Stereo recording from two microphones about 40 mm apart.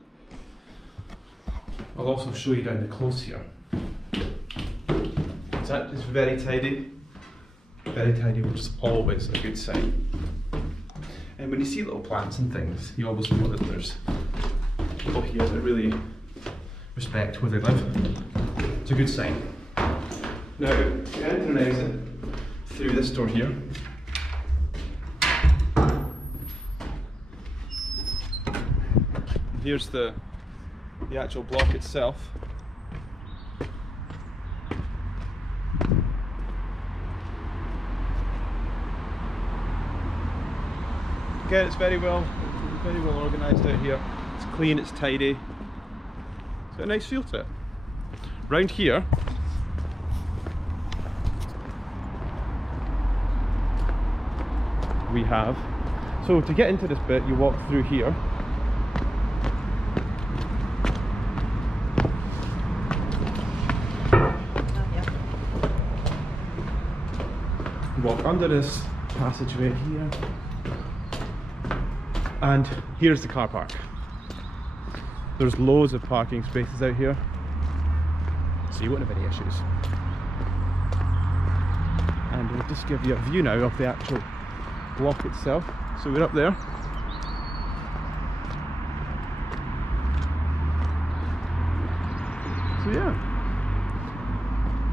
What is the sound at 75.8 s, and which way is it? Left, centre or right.
Speech, right.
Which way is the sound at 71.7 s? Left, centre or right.
Left.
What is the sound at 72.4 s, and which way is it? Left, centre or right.
Speech, right.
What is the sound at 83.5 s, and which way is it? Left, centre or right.
Speech, centre.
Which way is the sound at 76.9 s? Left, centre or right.
Centre.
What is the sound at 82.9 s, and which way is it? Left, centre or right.
Speech, right.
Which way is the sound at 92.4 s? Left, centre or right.
Left.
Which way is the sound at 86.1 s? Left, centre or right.
Centre.